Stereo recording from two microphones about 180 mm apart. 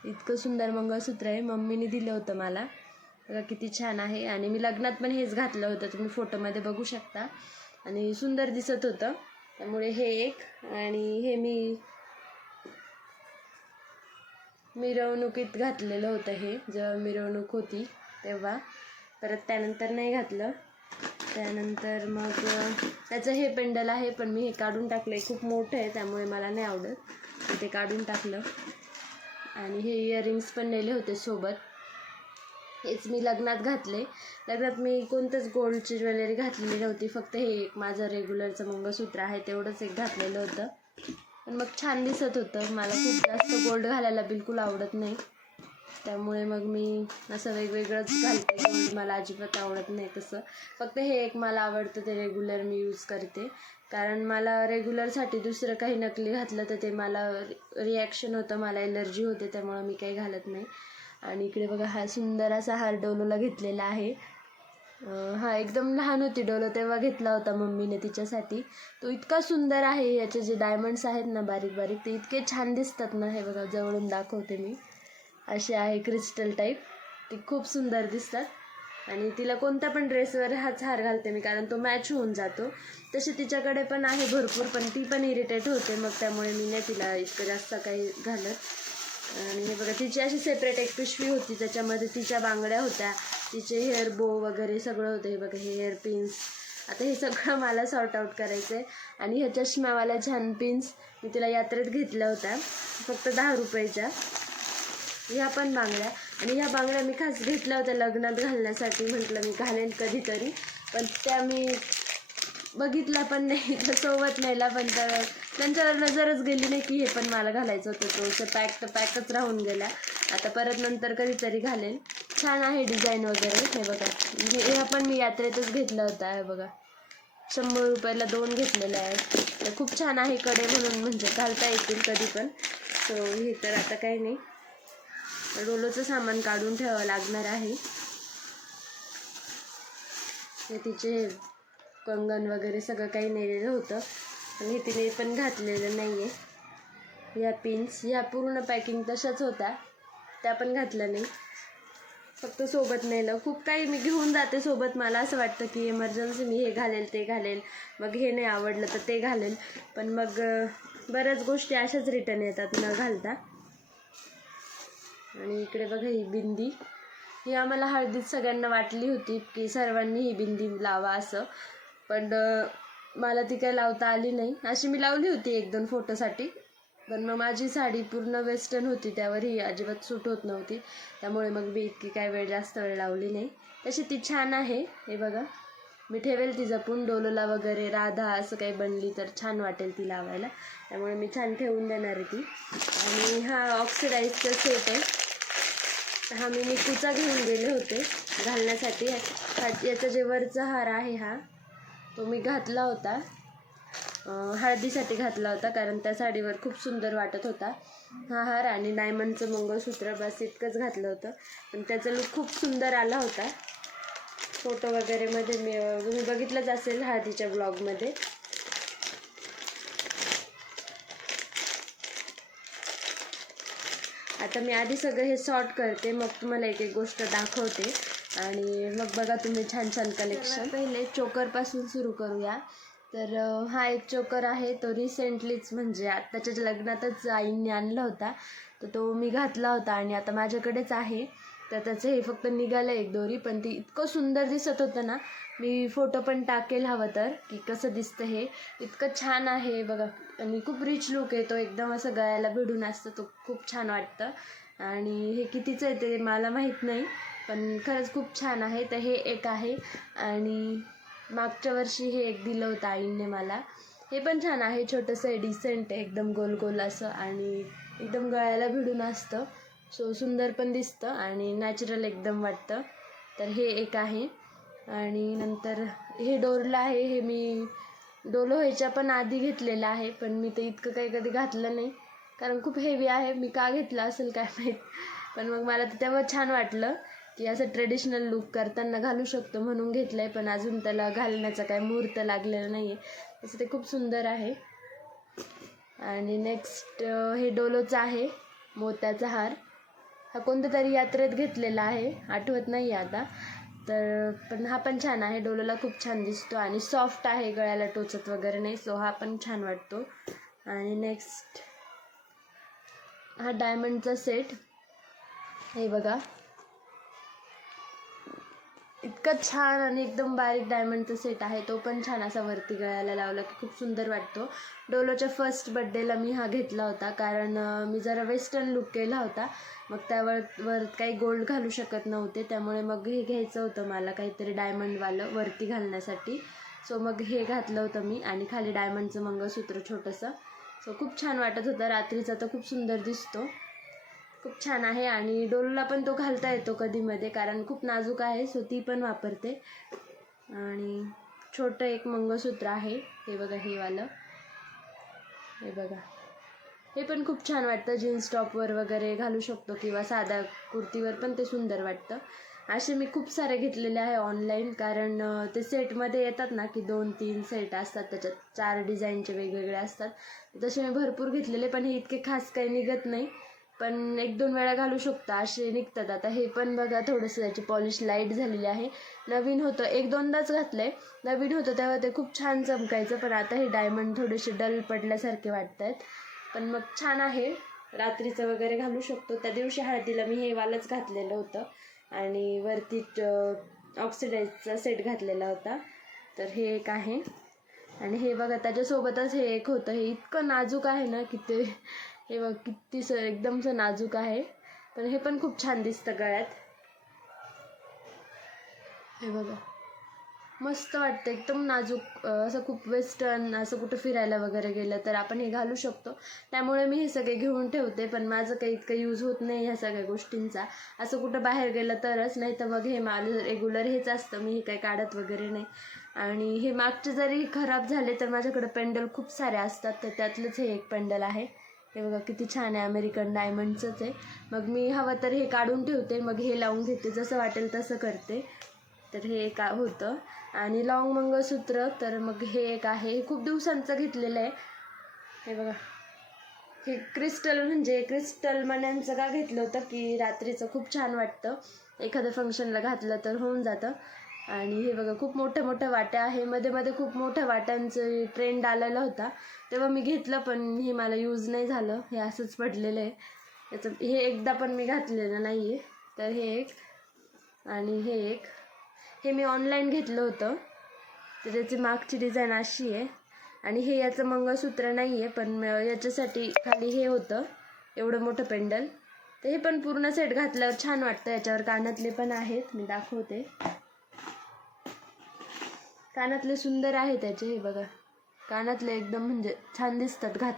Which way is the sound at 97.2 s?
20° right (ahead or behind).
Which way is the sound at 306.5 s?
20° right (ahead or behind).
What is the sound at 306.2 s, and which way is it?
Speech, centre (ahead or behind).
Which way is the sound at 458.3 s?
20° right (ahead or behind).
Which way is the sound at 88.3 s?
15° right (ahead or behind).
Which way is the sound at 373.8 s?
20° right (ahead or behind).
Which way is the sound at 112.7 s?
20° right (ahead or behind).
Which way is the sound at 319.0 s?
15° right (ahead or behind).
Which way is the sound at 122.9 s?
10° right (ahead or behind).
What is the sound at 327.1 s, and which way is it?
A woman's voice, 20° right (ahead or behind).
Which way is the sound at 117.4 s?
15° right (ahead or behind).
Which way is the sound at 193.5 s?
15° right (ahead or behind).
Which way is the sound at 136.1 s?
10° right (ahead or behind).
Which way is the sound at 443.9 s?
20° right (ahead or behind).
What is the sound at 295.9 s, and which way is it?
A woman's voice, 20° right (ahead or behind).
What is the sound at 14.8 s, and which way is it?
A woman's voice, 25° right (ahead or behind).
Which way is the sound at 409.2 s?
20° right (ahead or behind).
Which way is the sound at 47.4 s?
20° right (ahead or behind).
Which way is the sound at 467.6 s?
20° right (ahead or behind).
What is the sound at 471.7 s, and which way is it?
A woman's voice, 15° right (ahead or behind).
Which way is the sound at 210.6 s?
10° right (ahead or behind).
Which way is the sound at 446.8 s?
20° right (ahead or behind).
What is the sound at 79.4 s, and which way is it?
A woman's voice, 20° right (ahead or behind).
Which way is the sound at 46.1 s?
20° right (ahead or behind).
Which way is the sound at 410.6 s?
20° right (ahead or behind).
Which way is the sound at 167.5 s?
20° right (ahead or behind).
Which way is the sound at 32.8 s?
20° right (ahead or behind).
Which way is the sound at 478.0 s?
20° right (ahead or behind).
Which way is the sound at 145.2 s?
15° right (ahead or behind).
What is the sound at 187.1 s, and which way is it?
A woman's voice, 20° right (ahead or behind).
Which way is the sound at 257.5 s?
20° right (ahead or behind).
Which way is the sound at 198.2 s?
Centre (ahead or behind).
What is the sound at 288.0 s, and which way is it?
A woman's voice, 25° right (ahead or behind).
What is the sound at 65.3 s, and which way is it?
Speech, 20° right (ahead or behind).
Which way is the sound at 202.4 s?
20° right (ahead or behind).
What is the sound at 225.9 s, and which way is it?
Speech, 5° right (ahead or behind).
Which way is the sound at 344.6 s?
20° right (ahead or behind).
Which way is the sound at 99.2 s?
25° right (ahead or behind).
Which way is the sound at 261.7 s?
20° right (ahead or behind).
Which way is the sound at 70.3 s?
20° right (ahead or behind).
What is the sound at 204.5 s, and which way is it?
A woman's voice, 15° right (ahead or behind).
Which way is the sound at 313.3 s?
20° right (ahead or behind).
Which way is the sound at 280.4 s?
20° right (ahead or behind).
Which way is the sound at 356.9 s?
20° right (ahead or behind).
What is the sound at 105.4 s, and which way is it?
Speech, 15° right (ahead or behind).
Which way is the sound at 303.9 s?
20° right (ahead or behind).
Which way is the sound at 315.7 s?
20° right (ahead or behind).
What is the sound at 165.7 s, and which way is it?
Speech, 15° right (ahead or behind).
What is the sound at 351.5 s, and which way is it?
A woman's voice, 15° right (ahead or behind).